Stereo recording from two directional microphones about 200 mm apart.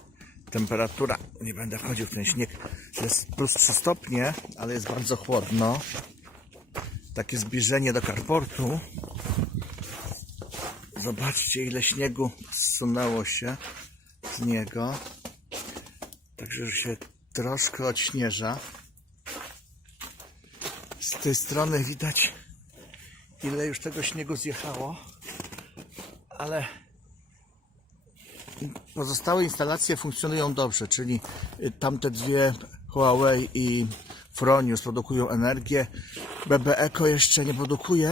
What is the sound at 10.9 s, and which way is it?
Speech, 10° left (ahead or behind).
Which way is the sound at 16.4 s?
10° left (ahead or behind).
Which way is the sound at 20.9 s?
20° left (ahead or behind).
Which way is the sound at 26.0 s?
5° right (ahead or behind).